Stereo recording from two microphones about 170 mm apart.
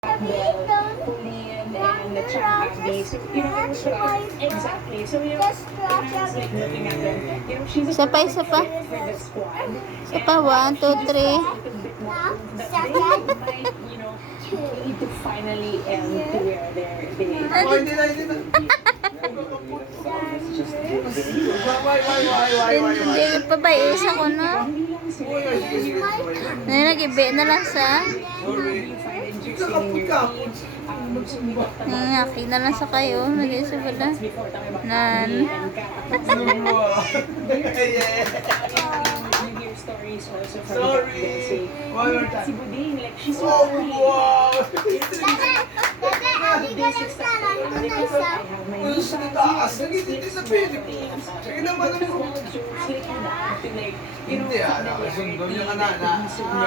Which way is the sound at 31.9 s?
15° right (ahead or behind).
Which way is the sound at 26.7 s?
15° right (ahead or behind).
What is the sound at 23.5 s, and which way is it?
A child's voice, 20° right (ahead or behind).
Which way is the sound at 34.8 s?
15° right (ahead or behind).